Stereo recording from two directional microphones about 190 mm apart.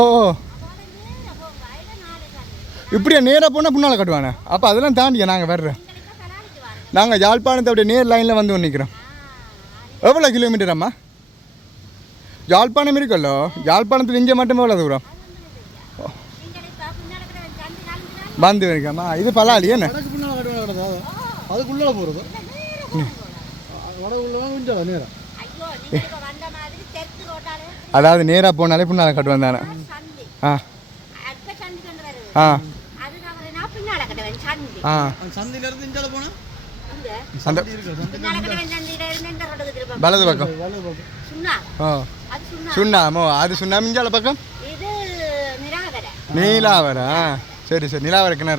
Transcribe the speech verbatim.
ஓ இப்படியா நேராக போனால் பின்னால் கட்டுவானே. அப்போ அதெல்லாம் தாண்டியா நாங்கள் வர்றோம். நாங்கள் யாழ்ப்பாணத்தை அப்படியே நேர் லைனில் வந்து நிற்கிறோம். எவ்வளோ கிலோமீட்டர் அம்மா? யாழ்ப்பாணம் இருக்குல்லோ, யாழ்ப்பாணத்தில் இங்கே மட்டுமே எவ்வளோ தூரம் வந்து இருக்காம்மா? இது பலாலி என்ன அதுக்குள்ளே போகிறது அதாவது நேராக போனாலே பின்னால் கட்டுவேன் தானே. ஆ ஆ ஆ வலது பக்கம் சுண்ணாமோ அது சுண்ணா மிஞ்சால பக்கம் நீலாவரா? சரி சரி நிலாவர கிணறு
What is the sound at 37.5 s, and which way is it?
Speech, 15° right (ahead or behind).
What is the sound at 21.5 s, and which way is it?
Speech, 45° right (ahead or behind).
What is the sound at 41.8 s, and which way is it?
Speech, 15° right (ahead or behind).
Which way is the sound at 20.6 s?
35° right (ahead or behind).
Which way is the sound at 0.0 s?
5° right (ahead or behind).